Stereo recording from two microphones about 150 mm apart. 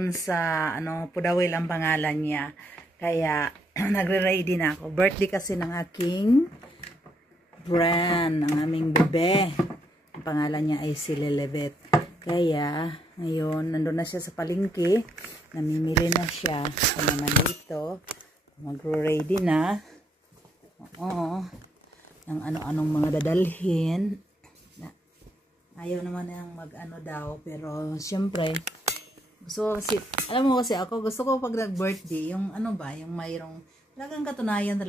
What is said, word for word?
sa ano, Pudawyl ang pangalan niya. Kaya nagre-ready na ako. Birthday kasi ng aking brand, ng aming bebe. Ang pangalan niya ay si Lilibet. Kaya ngayon nandun na siya sa palengke. Namimili na siya. Ako naman dito magre-ready na. Oo. Ng ano-anong mga dadalhin. Ayaw naman niyang mag-ano daw, pero siyempre gusto ko kasi, alam mo kasi ako, gusto ko pag nag-birthday, yung ano ba, yung mayroong talagang katunayan talaga.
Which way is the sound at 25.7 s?
5° left (ahead or behind).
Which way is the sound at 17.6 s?
Centre (ahead or behind).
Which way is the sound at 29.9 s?
30° left (ahead or behind).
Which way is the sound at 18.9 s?
15° left (ahead or behind).